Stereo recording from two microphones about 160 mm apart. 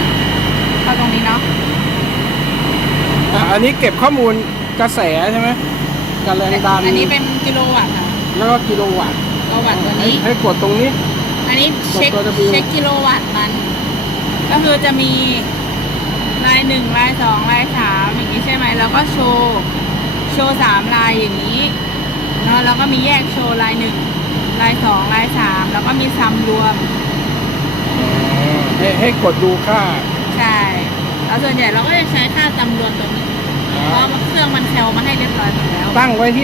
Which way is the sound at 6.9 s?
85° left.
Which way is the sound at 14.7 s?
90° left.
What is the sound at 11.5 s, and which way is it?
Speech, 90° left.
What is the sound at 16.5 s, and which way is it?
Speech, 90° left.